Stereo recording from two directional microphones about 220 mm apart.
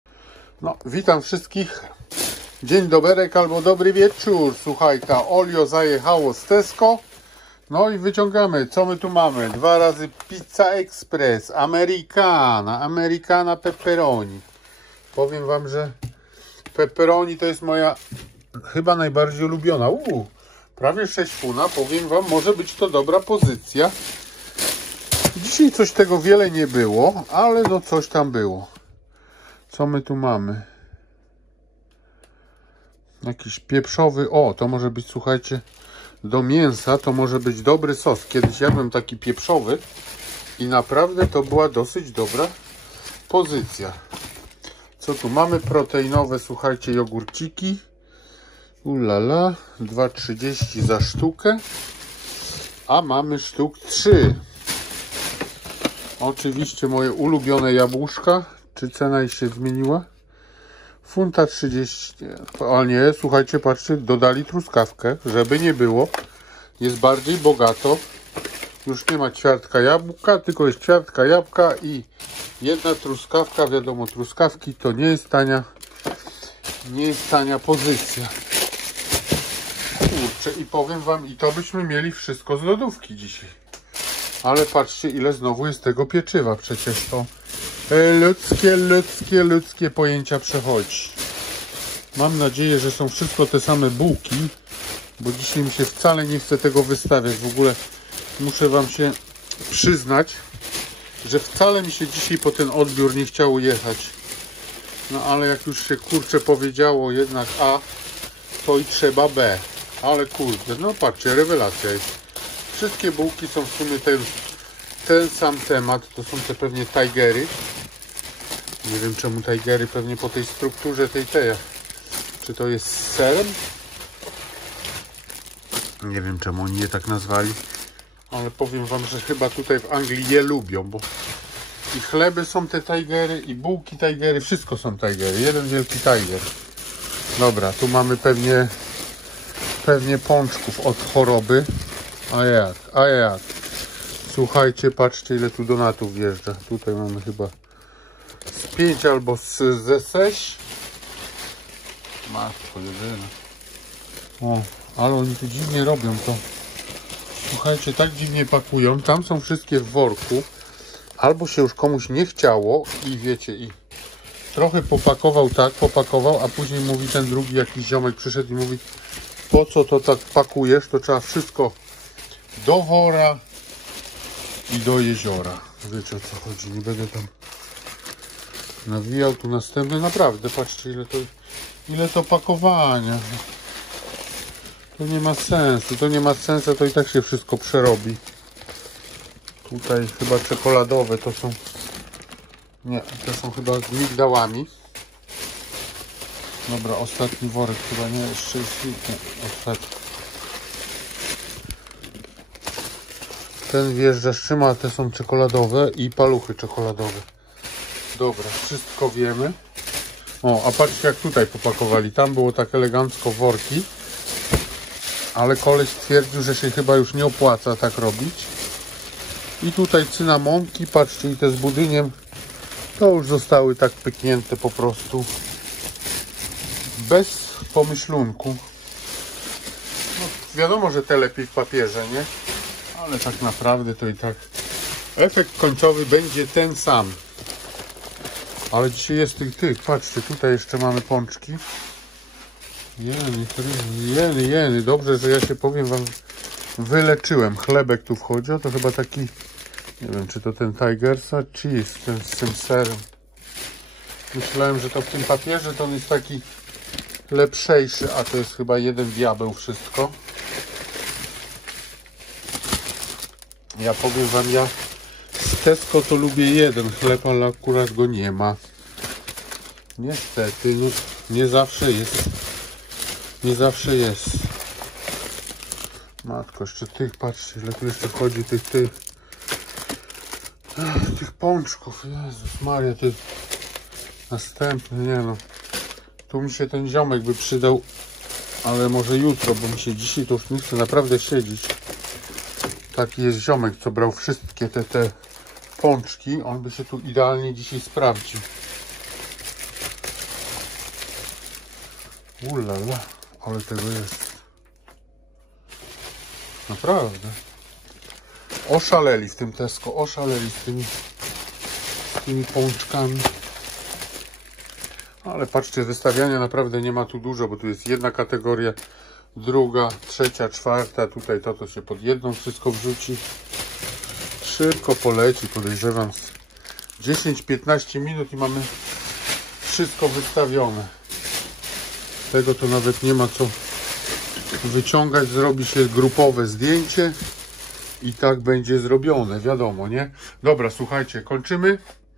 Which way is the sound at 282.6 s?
40° left (ahead or behind).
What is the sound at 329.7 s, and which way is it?
Speech, 30° left (ahead or behind).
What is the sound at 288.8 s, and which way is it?
Speech, 25° left (ahead or behind).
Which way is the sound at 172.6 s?
35° left (ahead or behind).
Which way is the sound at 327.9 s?
30° left (ahead or behind).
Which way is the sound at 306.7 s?
25° left (ahead or behind).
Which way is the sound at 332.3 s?
30° left (ahead or behind).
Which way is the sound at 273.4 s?
30° left (ahead or behind).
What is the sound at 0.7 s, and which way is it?
Speech, 15° left (ahead or behind).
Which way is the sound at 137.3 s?
15° left (ahead or behind).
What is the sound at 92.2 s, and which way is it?
Speech, 30° left (ahead or behind).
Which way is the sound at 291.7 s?
Centre (ahead or behind).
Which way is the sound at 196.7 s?
30° left (ahead or behind).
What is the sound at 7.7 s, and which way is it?
Speech, 15° left (ahead or behind).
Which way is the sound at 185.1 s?
25° left (ahead or behind).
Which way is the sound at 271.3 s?
30° left (ahead or behind).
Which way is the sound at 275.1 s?
Centre (ahead or behind).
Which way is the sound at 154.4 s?
30° left (ahead or behind).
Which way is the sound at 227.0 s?
25° left (ahead or behind).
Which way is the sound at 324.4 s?
25° left (ahead or behind).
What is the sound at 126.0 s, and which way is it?
Speech, 20° left (ahead or behind).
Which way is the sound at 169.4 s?
30° left (ahead or behind).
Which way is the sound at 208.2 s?
25° left (ahead or behind).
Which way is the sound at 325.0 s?
15° left (ahead or behind).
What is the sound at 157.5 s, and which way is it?
Zipper, 25° left (ahead or behind).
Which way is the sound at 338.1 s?
10° left (ahead or behind).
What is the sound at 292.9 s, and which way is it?
Speech, 15° left (ahead or behind).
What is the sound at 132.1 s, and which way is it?
Speech, 20° left (ahead or behind).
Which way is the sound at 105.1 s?
25° left (ahead or behind).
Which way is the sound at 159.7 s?
20° left (ahead or behind).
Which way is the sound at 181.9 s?
30° left (ahead or behind).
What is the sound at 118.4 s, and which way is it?
Crumpling, centre (ahead or behind).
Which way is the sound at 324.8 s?
30° left (ahead or behind).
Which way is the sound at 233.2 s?
30° left (ahead or behind).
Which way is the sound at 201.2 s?
Centre (ahead or behind).